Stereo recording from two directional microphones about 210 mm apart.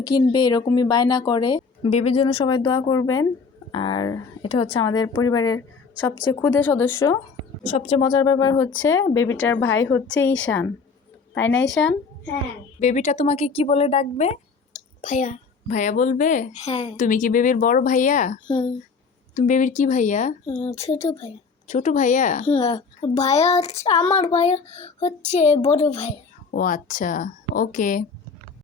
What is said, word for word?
কিনবে এরকমই বায়না করে। বেবির জন্য সবাই দোয়া করবেন। আর এটা হচ্ছে আমাদের পরিবারের সবচেয়ে ক্ষুদে সদস্য। সবচেয়ে মজার ব্যাপার হচ্ছে বেবিটার ভাই হচ্ছে ঈশান, তাই না ঈশান? হ্যাঁ। বেবিটা তোমাকে কি বলে ডাকবে? ভাইয়া। ভাইয়া বলবে? হ্যাঁ। তুমি কি বেবির বড় ভাইয়া? হুম। তুমি বেবির কি ভাইয়া? ছোট ভাইয়া। ছোট ভাইয়া? হ্যাঁ। ভাইয়া হচ্ছে আমার ভাইয়া হচ্ছে বড় ভাইয়া। ও আচ্ছা, ওকে।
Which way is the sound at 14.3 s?
35° left (ahead or behind).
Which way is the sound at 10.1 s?
65° left (ahead or behind).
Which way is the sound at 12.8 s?
35° left (ahead or behind).